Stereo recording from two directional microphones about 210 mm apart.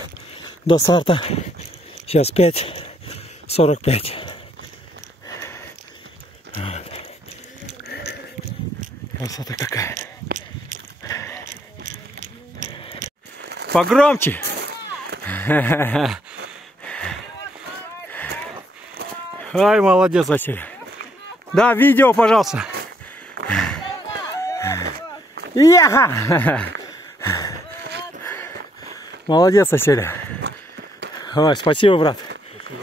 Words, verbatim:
до старта. Сейчас пять сорок пять. Красота какая. Погромче. Ай, молодец, Василий. Да, видео, пожалуйста. Я! Молодец, Василий. Ой, спасибо, брат.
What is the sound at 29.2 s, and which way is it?
Speech, 20° left (ahead or behind).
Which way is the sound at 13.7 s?
5° left (ahead or behind).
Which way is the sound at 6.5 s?
25° left (ahead or behind).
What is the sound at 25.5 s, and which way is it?
Speech, 15° left (ahead or behind).